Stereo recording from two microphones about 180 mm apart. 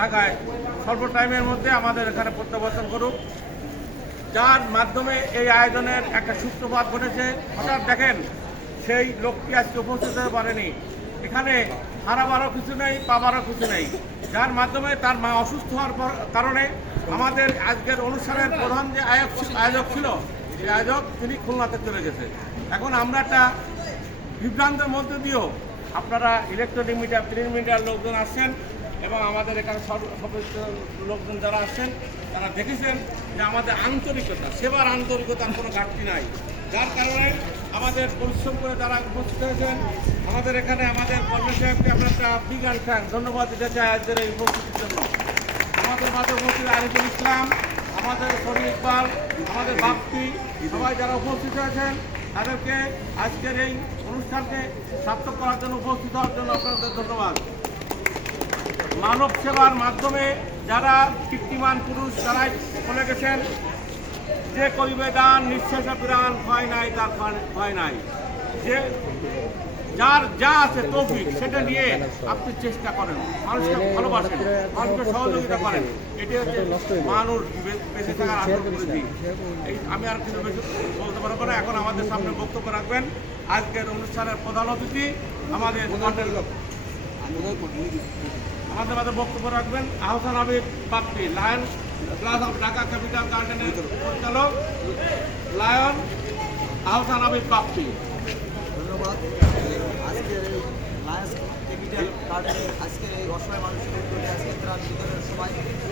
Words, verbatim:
ঢাকায় স্বল্প টাইমের মধ্যে আমাদের এখানে প্রত্যাবর্তন করুক, যার মাধ্যমে এই আয়োজনের একটা সূত্রপাত ঘটেছে। হঠাৎ দেখেন সেই লোকটি আজকে উপস্থিত হতে পারেনি। এখানে হারাবারও কিছু নেই, পাবারও কিছু নেই, যার মাধ্যমে তার মা অসুস্থ হওয়ার কারণে আমাদের আজকের অনুষ্ঠানের প্রধান যে আয়োজক আয়োজক ছিল সেই আয়োজক তিনি খুলনাতে চলে গেছে। এখন আমরা একটা বিভ্রান্তের মধ্যে দিয়েও আপনারা ইলেকট্রনিক মিডিয়া, প্রিন্ট মিডিয়ার লোকজন আসছেন এবং আমাদের এখানে সদস্য লোকজন যারা আসছেন তারা দেখেছেন যে আমাদের আন্তরিকতা, সেবার আন্তরিকতার কোনো ঘাটতি নাই, যার কারণে আমাদের পরিশ্রম করে তারা উপস্থিত হয়েছেন। আমাদের এখানে আমাদের কর্মী সাহেবকে আমরা একটা বিগ অ্যান্ড থ্যাঙ্ক ধন্যবাদ দিতে চাই আজকের এই উপস্থিতির জন্য। আমাদের মাঝে উপস্থিত আরিফুল ইসলাম, আমাদের শরীর ইকবাল, আমাদের বাপ্তি, সবাই যারা উপস্থিত হয়েছেন তাদেরকে আজকের এই অনুষ্ঠানকে সার্থক করার জন্য, উপস্থিত হওয়ার জন্য আপনাদের ধন্যবাদ। মানব সেবার মাধ্যমে যারা কীর্তিমান পুরুষ যারাই বলে গেছেন যে করিবে দান নিঃশেষে প্রাণ ভয় নাই, তার ভয় নাই, যে যার যা আছে তৌফিক সেটা নিয়ে আপনি চেষ্টা করেন, মানুষকে ভালোবাসেন, মানুষকে সহযোগিতা করেন, এটি হচ্ছে মানুষ বেঁচে থাকার আসল পরিধি। এই আমি আর কিছু বেশি বলতে পারবো না। এখন আমাদের সামনে বক্তব্য রাখবেন আজকের অনুষ্ঠানের প্রধান অতিথি, আমাদের আমাদের মাঝে বক্তব্য রাখবেন Ahsan Habib Bappi, lion class of Dhaka capital গার্ডেনের পরিচালক লায়ন আহসান হাবিব বাপ্পি। ধন্যবাদ। আজকের এই লায়ন্স ক্যাপিটাল গার্ডেনে আজকের এই অসহায় মানুষের উদ্যোগে আজকে ত্রাণ বিতরণের সময়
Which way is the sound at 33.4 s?
80° right.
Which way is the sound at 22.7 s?
20° left (ahead or behind).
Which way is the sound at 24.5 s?
20° left (ahead or behind).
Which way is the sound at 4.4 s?
20° left (ahead or behind).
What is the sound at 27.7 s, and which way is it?
Speech, 45° left (ahead or behind).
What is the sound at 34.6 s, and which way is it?
Speech, 55° right (ahead or behind).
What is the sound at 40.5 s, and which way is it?
Speech, 70° right (ahead or behind).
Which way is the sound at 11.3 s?
10° left (ahead or behind).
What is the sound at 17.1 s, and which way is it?
A man's voice, 15° left (ahead or behind).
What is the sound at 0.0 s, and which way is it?
A man's voice, 10° left (ahead or behind).